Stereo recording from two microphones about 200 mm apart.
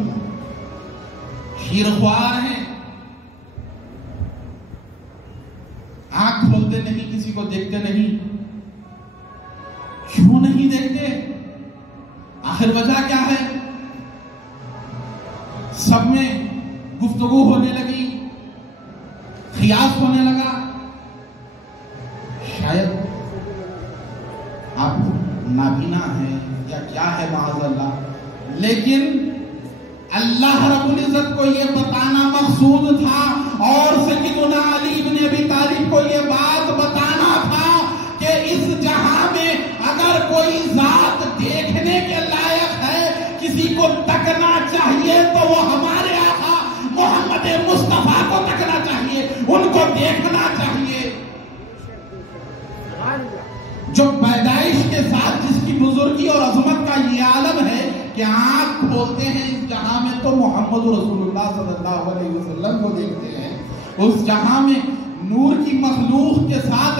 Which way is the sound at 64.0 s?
35° left (ahead or behind).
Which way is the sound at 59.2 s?
35° left (ahead or behind).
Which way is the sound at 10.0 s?
35° left (ahead or behind).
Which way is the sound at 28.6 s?
35° left (ahead or behind).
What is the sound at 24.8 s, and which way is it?
A man's voice, 35° left (ahead or behind).